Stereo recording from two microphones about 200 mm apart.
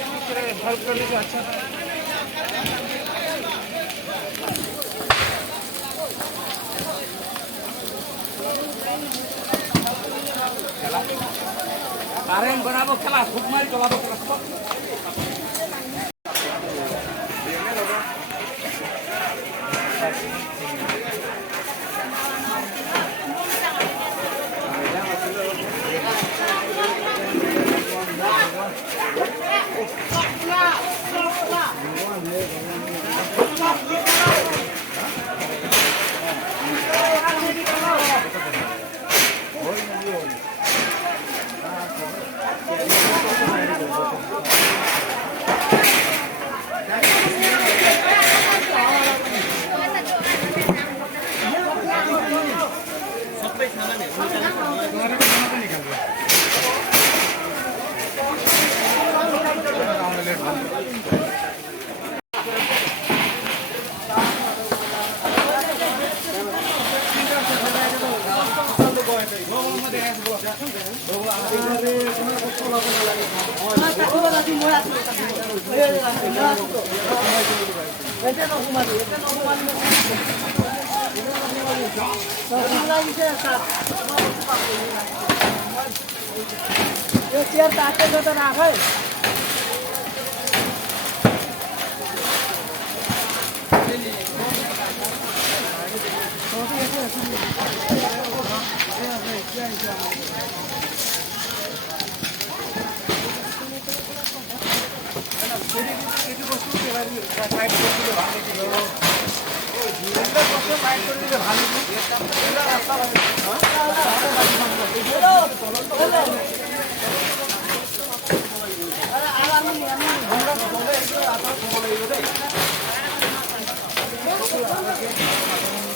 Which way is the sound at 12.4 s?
20° right (ahead or behind).